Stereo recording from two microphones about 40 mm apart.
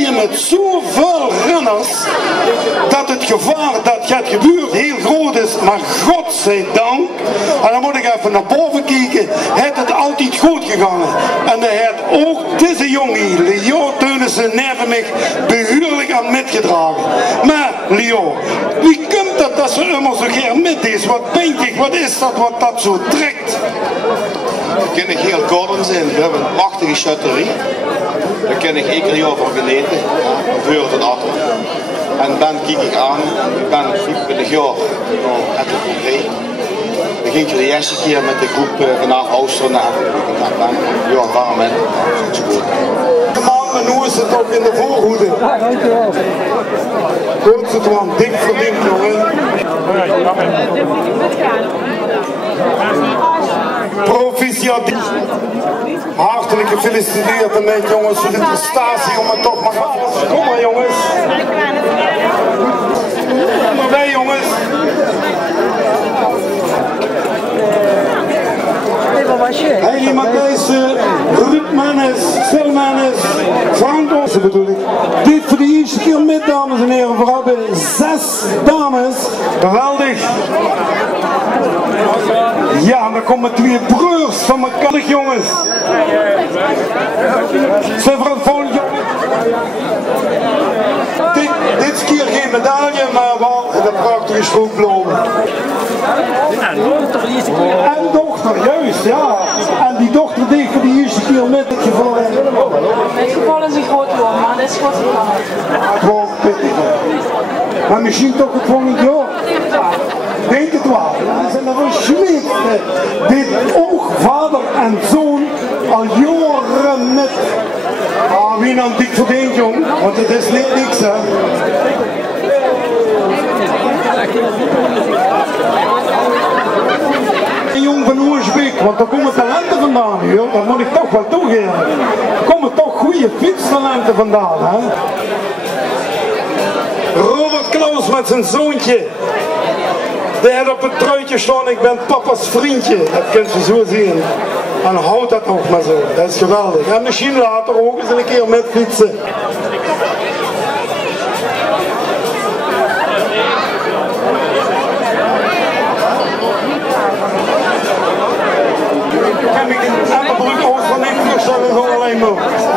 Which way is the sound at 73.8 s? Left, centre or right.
Centre.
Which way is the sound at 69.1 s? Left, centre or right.
Centre.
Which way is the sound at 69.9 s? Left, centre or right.
Centre.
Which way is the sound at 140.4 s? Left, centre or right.
Left.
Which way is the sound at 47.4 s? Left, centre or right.
Centre.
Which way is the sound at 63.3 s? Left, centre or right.
Centre.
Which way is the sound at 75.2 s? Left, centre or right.
Centre.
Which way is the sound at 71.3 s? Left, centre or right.
Centre.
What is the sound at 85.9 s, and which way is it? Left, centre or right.
Speech, centre.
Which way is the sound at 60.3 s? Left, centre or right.
Centre.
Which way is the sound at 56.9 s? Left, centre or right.
Centre.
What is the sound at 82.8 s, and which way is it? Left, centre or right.
A man's voice, right.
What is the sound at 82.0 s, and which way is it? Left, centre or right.
A man's voice, centre.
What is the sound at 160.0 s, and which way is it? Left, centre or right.
Chatter, centre.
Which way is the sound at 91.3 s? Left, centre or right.
Centre.